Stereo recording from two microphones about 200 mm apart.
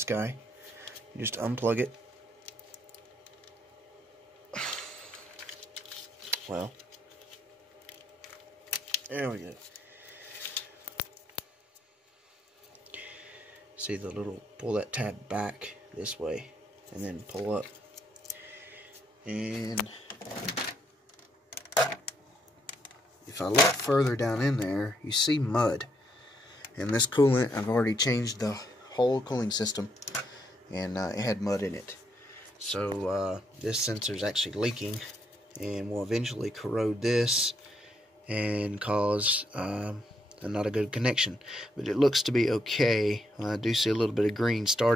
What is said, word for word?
guy. You just unplug it. Well, there we go. See the little, pull that tab back this way and then pull up. And if I look further down in there, you see mud. And this coolant, I've already changed the whole cooling system, and uh, it had mud in it. So uh, this sensor is actually leaking and will eventually corrode this and cause um, a not a good connection. But it looks to be okay. I do see a little bit of green starting.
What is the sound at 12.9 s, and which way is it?
Speech, 5° right (ahead or behind).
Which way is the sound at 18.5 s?
10° right (ahead or behind).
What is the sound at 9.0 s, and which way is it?
Speech, 10° right (ahead or behind).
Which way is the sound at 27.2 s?
15° left (ahead or behind).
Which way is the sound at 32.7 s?
5° left (ahead or behind).